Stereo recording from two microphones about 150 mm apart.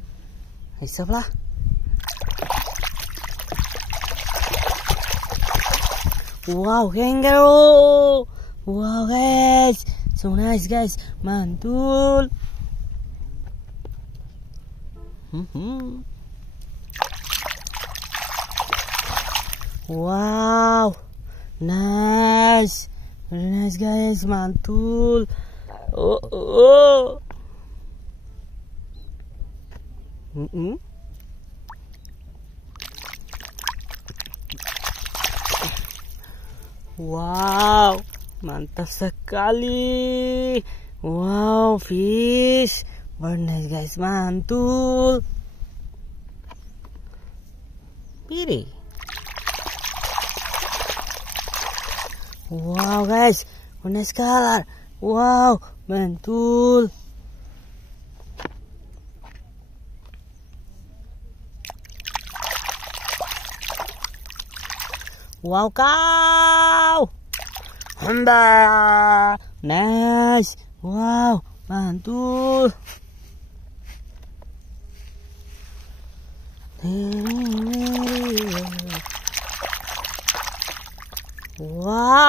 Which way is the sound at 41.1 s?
15° left (ahead or behind).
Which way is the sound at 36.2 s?
20° left (ahead or behind).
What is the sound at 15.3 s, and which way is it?
Speech, 30° left (ahead or behind).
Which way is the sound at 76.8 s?
20° left (ahead or behind).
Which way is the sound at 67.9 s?
20° left (ahead or behind).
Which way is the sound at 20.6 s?
20° left (ahead or behind).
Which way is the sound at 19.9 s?
20° left (ahead or behind).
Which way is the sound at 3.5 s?
10° left (ahead or behind).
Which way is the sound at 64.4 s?
Centre (ahead or behind).